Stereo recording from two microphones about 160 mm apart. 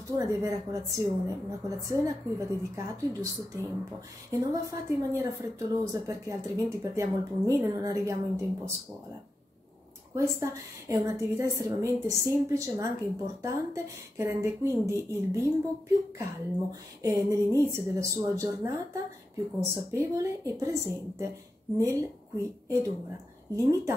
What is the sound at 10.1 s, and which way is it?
A woman's voice, 20° right (ahead or behind).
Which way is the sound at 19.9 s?
20° right (ahead or behind).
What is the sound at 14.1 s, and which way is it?
A woman's voice, 20° right (ahead or behind).